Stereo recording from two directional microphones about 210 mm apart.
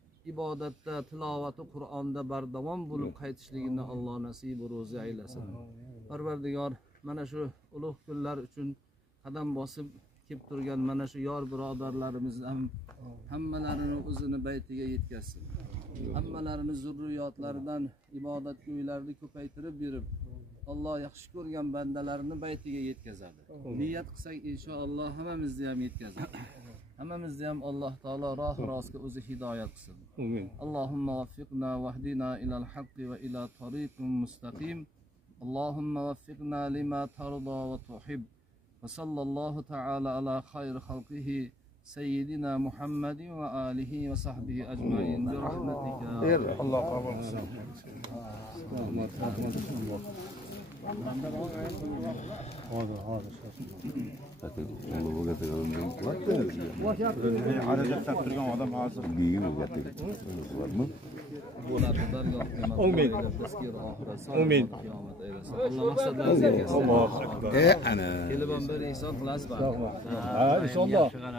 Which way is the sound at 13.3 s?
55° right (ahead or behind).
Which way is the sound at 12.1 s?
30° right (ahead or behind).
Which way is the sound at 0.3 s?
Centre (ahead or behind).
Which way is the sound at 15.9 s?
30° right (ahead or behind).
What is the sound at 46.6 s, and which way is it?
Speech, 15° left (ahead or behind).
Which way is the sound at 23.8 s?
40° right (ahead or behind).